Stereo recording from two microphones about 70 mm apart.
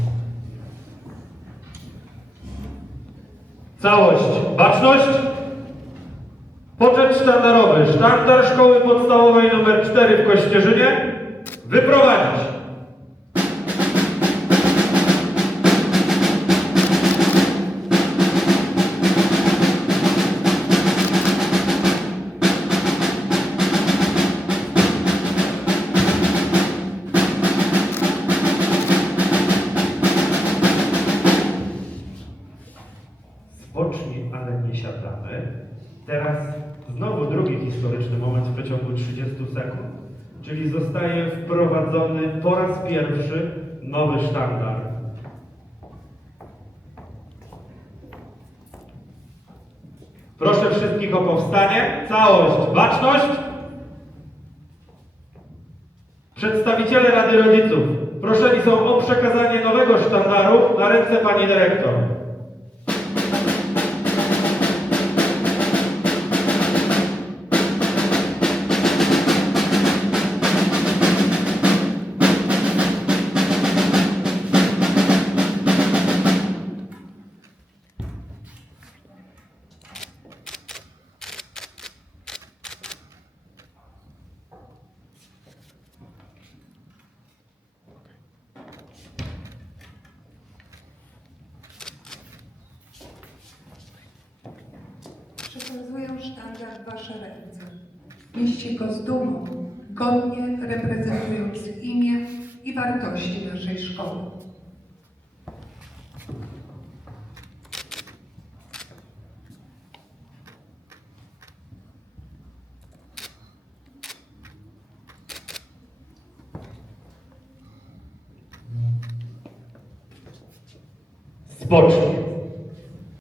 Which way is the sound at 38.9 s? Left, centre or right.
Left.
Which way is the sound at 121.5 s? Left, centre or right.
Centre.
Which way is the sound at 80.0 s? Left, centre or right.
Centre.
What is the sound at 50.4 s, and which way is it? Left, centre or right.
A man's voice, centre.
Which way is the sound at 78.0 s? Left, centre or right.
Centre.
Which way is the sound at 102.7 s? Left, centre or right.
Left.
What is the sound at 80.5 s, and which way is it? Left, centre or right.
Single-lens reflex camera, centre.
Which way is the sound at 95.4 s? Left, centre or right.
Centre.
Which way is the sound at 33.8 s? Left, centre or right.
Left.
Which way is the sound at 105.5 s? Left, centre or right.
Centre.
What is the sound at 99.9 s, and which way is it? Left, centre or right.
Speech, left.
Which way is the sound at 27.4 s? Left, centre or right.
Centre.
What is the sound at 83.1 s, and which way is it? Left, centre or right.
Typewriter, right.